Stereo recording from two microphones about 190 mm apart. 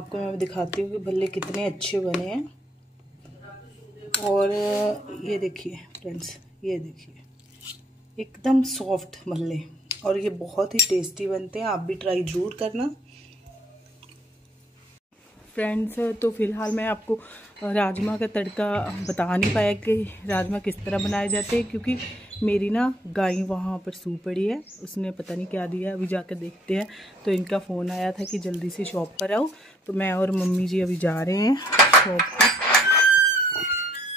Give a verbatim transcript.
आपको मैं दिखाती हूँ कि भल्ले कितने अच्छे बने हैं। और ये देखिए फ्रेंड्स, ये देखिए एकदम सॉफ्ट भल्ले, और ये बहुत ही टेस्टी बनते हैं। आप भी ट्राई ज़रूर करना फ्रेंड्स। तो फ़िलहाल मैं आपको राजमा का तड़का बता नहीं पाया कि राजमा किस तरह बनाए जाते हैं, क्योंकि मेरी ना गाय वहाँ पर सो पड़ी है, उसने पता नहीं क्या दिया, अभी जाकर देखते हैं। तो इनका फ़ोन आया था कि जल्दी से शॉप पर आओ, तो मैं और मम्मी जी अभी जा रहे हैं शॉप पर।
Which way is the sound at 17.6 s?
10° left (ahead or behind).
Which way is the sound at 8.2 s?
Centre (ahead or behind).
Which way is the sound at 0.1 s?
5° left (ahead or behind).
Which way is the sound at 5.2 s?
Centre (ahead or behind).